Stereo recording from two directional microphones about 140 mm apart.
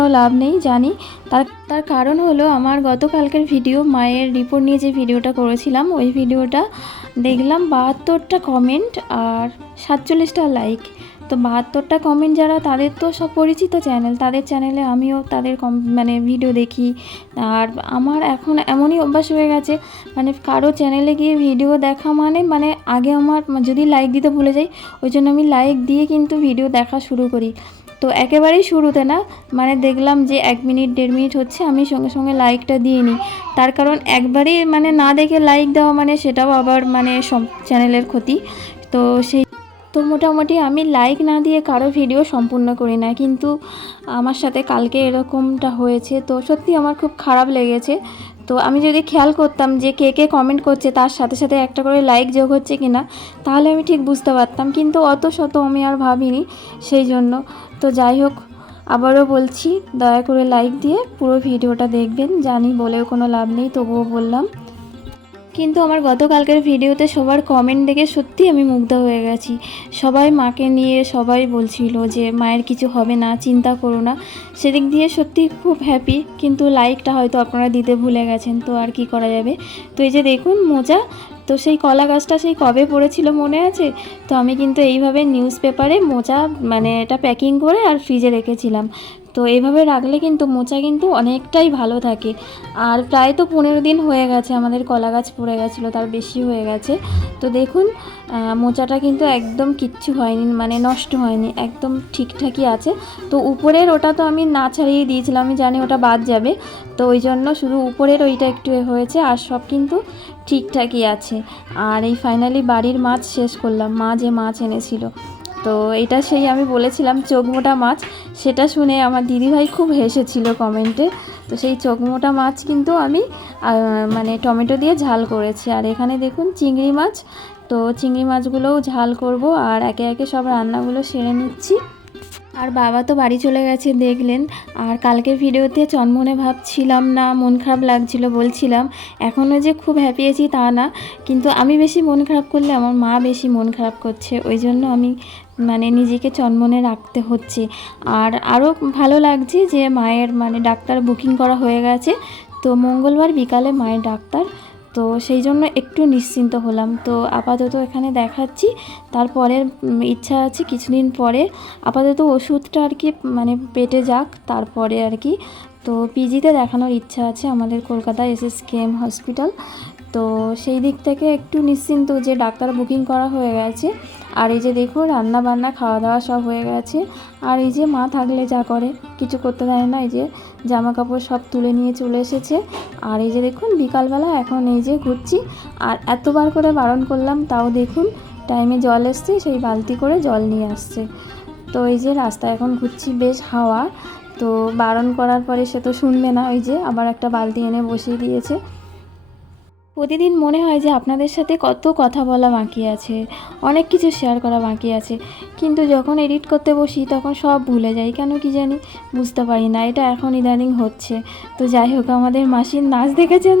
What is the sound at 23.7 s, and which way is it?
A woman's voice, 40° left (ahead or behind).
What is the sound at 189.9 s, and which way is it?
A woman's voice, 25° left (ahead or behind).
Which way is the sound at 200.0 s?
50° left (ahead or behind).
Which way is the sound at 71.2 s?
50° left (ahead or behind).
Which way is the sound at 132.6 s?
60° left (ahead or behind).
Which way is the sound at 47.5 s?
30° left (ahead or behind).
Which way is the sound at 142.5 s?
45° left (ahead or behind).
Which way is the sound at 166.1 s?
35° left (ahead or behind).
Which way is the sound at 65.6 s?
60° left (ahead or behind).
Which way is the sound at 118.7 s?
35° left (ahead or behind).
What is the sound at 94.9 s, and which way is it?
A woman's voice, 35° left (ahead or behind).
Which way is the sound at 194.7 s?
20° left (ahead or behind).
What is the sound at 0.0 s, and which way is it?
A woman's voice, 30° left (ahead or behind).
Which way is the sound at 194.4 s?
Centre (ahead or behind).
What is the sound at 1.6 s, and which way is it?
A woman's voice, 60° left (ahead or behind).